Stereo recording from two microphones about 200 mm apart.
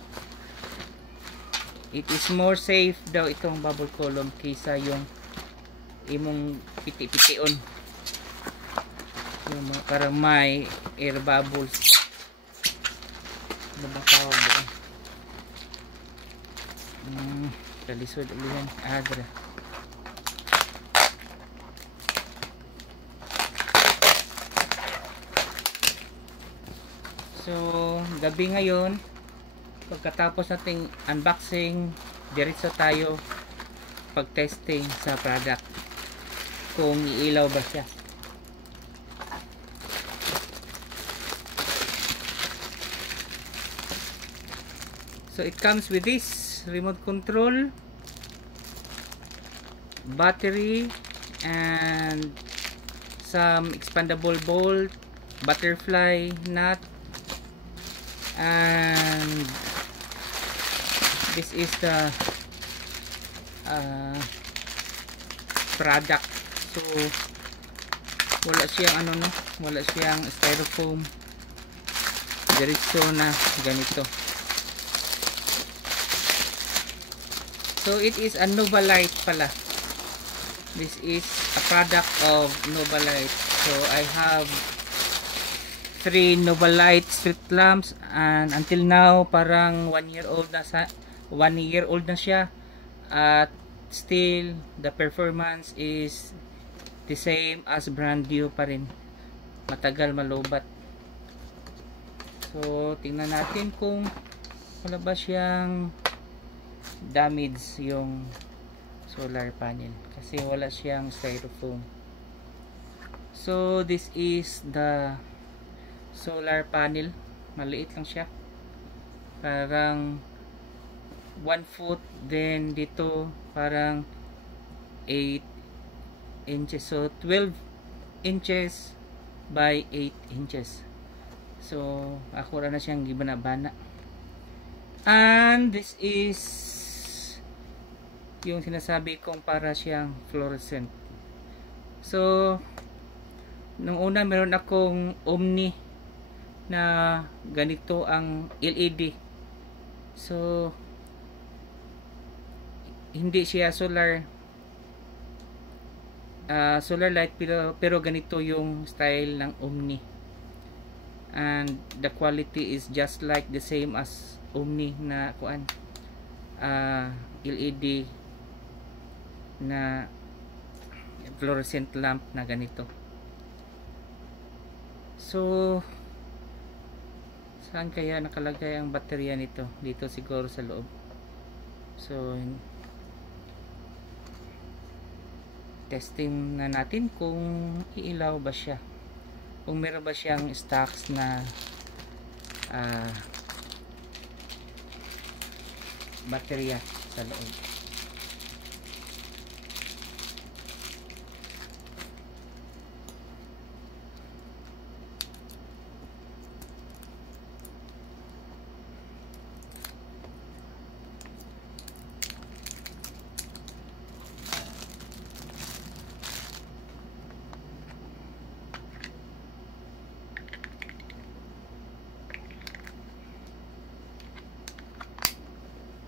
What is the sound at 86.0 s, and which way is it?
Speech, 60° left (ahead or behind).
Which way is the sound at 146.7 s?
55° left (ahead or behind).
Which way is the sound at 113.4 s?
60° left (ahead or behind).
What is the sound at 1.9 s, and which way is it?
Speech, 60° left (ahead or behind).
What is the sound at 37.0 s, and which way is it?
Speech, 55° left (ahead or behind).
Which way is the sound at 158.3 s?
55° left (ahead or behind).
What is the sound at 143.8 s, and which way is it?
Speech, 55° left (ahead or behind).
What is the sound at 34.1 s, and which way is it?
Speech, 60° left (ahead or behind).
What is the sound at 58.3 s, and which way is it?
Speech, 60° left (ahead or behind).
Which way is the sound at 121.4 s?
60° left (ahead or behind).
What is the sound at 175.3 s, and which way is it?
Speech, 60° left (ahead or behind).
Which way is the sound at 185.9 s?
60° left (ahead or behind).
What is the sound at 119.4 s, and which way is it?
Speech, 60° left (ahead or behind).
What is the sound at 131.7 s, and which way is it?
Speech, 60° left (ahead or behind).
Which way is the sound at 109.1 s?
60° left (ahead or behind).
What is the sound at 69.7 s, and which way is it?
Speech, 60° left (ahead or behind).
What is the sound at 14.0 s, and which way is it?
Speech, 5° right (ahead or behind).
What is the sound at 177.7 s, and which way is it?
Speech, 60° left (ahead or behind).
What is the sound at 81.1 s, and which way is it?
Speech, 60° left (ahead or behind).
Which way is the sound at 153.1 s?
55° left (ahead or behind).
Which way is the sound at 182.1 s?
60° left (ahead or behind).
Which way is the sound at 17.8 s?
60° left (ahead or behind).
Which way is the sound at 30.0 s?
60° left (ahead or behind).